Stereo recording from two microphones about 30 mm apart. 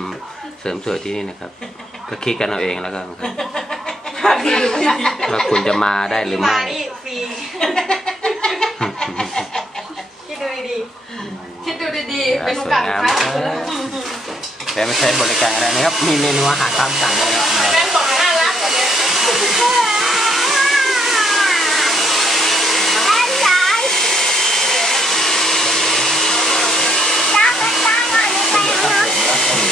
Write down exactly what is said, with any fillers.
เสริมสวยที่นี่นะครับก็คิดกันเอาเองแล้วกันครับว่าคุณจะมาได้หรือไม่มานี่ฟรีคิดดูดีๆคิดดูดีๆเป็นโอกาสครับแต่ไม่ใช่บริการอะไรนะครับมีเมนูอาหารตามสั่งเลยครับแม่บอกน่ารักกว่านี้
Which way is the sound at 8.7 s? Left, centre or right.
Centre.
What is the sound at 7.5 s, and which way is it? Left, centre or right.
Chuckle, centre.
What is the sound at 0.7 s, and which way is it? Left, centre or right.
Speech, centre.